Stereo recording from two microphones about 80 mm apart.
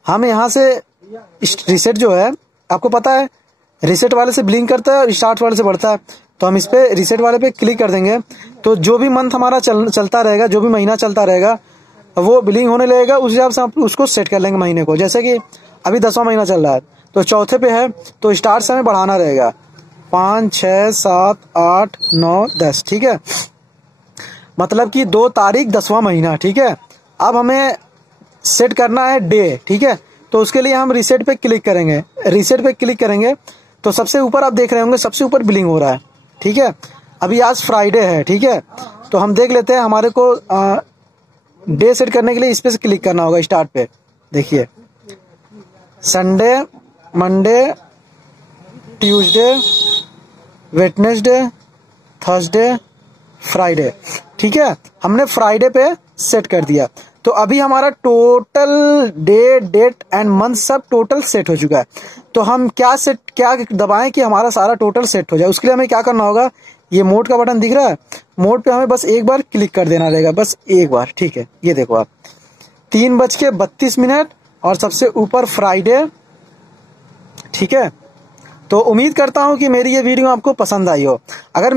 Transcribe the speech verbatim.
हम यहाँ से रीसेट जो है आपको पता है रीसेट वाले से ब्लिंक करता है और स्टार्ट वाले से बढ़ता है, तो हम इस पे रीसेट वाले पे क्लिक कर देंगे तो जो भी मंथ हमारा चल, चलता रहेगा, जो भी महीना चलता रहेगा वो ब्लिंक होने लगेगा। उस हिसाब से हम उसको सेट कर लेंगे महीने को। जैसे कि अभी दसवां महीना चल रहा है तो चौथे पे है तो स्टार्ट से हमें बढ़ाना रहेगा पाँच छः सात आठ नौ दस, ठीक है, मतलब कि दो तारीख दसवां महीना, ठीक है। अब हमें सेट करना है डे, ठीक है, तो उसके लिए हम रीसेट पे क्लिक करेंगे। रीसेट पे क्लिक करेंगे तो सबसे ऊपर आप देख रहे होंगे सबसे ऊपर बिलिंग हो रहा है, ठीक है। अभी आज फ्राइडे है, ठीक है, तो हम देख लेते हैं हमारे को आ, डे सेट करने के लिए इस पे से क्लिक करना होगा स्टार्ट पे। देखिए Sunday, Monday, Tuesday, Wednesday, Thursday, Friday, ठीक है, हमने फ्राइडे पे सेट कर दिया। तो अभी हमारा total day, date and month सब टोटल सेट हो चुका है। तो हम क्या सेट क्या दबाएं कि हमारा सारा टोटल सेट हो जाए। उसके लिए हमें क्या करना होगा, ये मोड का बटन दिख रहा है, मोड पे हमें बस एक बार क्लिक कर देना रहेगा, बस एक बार, ठीक है। ये देखो आप तीन बज के बत्तीस मिनट और सबसे ऊपर फ्राइडे, ठीक है। तो उम्मीद करता हूं कि मेरी ये वीडियो आपको पसंद आई हो। अगर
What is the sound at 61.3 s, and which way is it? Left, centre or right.
Speech, right.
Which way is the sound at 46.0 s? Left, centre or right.
Right.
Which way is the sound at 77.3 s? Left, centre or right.
Right.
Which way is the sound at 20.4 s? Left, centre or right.
Right.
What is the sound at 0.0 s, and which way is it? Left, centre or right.
Speech, right.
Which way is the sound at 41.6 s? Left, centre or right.
Right.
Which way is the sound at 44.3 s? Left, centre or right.
Right.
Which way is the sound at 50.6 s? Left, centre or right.
Right.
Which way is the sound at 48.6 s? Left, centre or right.
Right.